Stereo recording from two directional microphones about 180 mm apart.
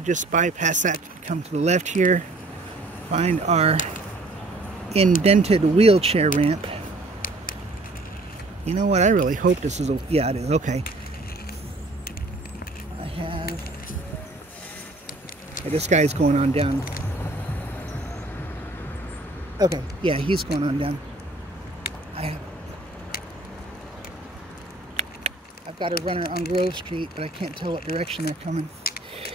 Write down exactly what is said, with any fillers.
Just bypass that, come to the left here, find our indented wheelchair ramp. You know what, I really hope this is a, yeah it is, okay. I have, yeah, this guy's going on down. Okay, yeah, he's going on down. I have, I've got a runner on Grove Street, but I can't tell what direction they're coming.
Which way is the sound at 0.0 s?
45° right (ahead or behind).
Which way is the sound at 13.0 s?
30° right (ahead or behind).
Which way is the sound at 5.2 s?
35° right (ahead or behind).